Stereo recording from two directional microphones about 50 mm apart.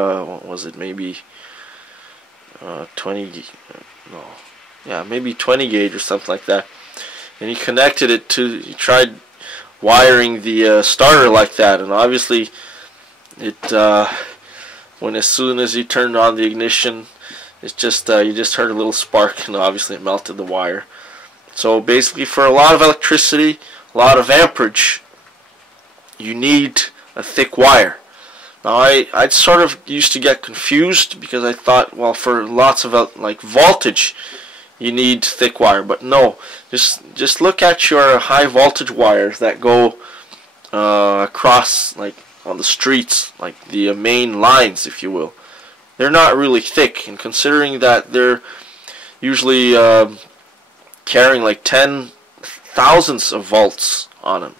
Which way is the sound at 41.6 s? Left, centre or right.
Right.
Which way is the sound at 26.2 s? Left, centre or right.
Right.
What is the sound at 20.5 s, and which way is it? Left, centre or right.
A man's voice, right.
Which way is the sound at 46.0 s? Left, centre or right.
Right.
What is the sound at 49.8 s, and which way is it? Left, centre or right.
Speech, right.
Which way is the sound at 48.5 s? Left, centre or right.
Right.